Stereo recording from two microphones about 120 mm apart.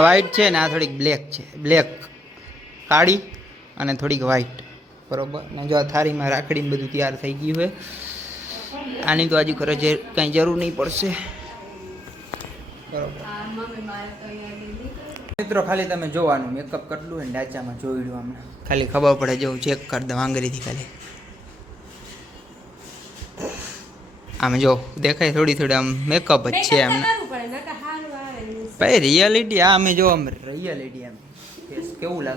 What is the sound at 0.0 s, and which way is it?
A man's voice, 10° right (ahead or behind).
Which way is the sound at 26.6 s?
5° left (ahead or behind).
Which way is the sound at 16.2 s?
20° right (ahead or behind).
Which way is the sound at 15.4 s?
15° right (ahead or behind).